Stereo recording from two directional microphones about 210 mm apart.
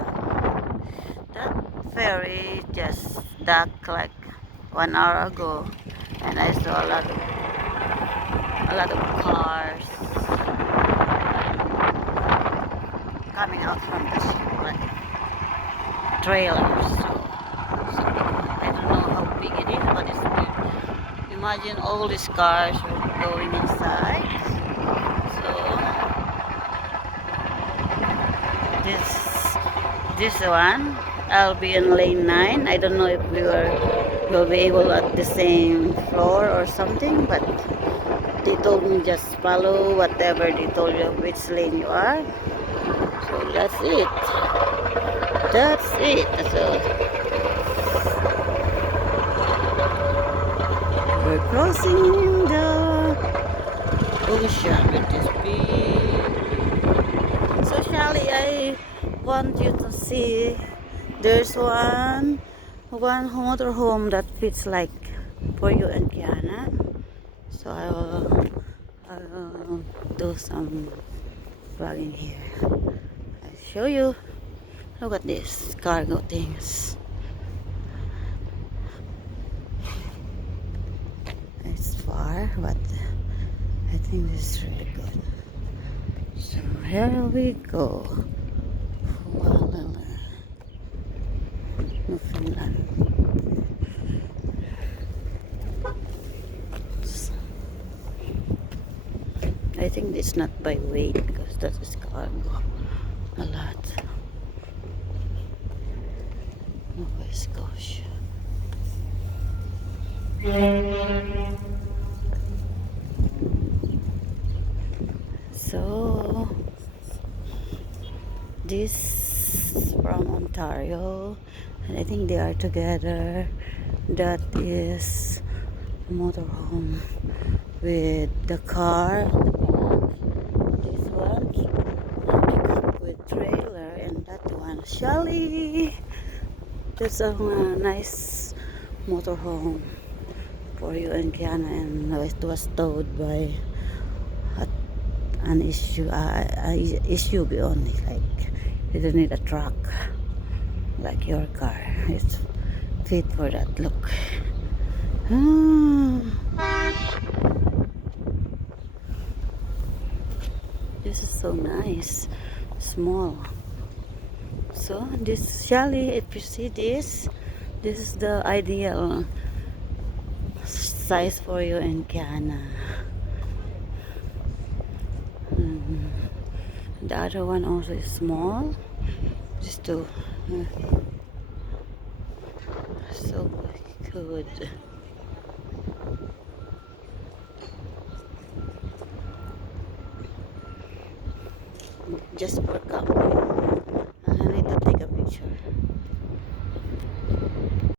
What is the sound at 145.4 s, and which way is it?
Speech, 15° right (ahead or behind).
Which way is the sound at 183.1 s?
5° right (ahead or behind).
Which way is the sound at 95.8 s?
10° right (ahead or behind).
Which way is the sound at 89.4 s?
15° right (ahead or behind).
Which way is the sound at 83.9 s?
15° right (ahead or behind).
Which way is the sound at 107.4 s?
Centre (ahead or behind).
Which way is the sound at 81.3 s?
15° right (ahead or behind).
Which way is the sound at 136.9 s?
15° right (ahead or behind).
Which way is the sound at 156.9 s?
20° right (ahead or behind).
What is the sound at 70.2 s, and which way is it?
Speech, 5° right (ahead or behind).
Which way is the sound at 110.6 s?
30° right (ahead or behind).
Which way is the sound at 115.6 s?
10° right (ahead or behind).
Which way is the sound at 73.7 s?
5° right (ahead or behind).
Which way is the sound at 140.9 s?
10° right (ahead or behind).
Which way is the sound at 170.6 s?
5° right (ahead or behind).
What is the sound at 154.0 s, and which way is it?
Vehicle, 5° right (ahead or behind).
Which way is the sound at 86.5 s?
5° right (ahead or behind).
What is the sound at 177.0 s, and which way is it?
Speech, 5° right (ahead or behind).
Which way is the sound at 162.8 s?
10° right (ahead or behind).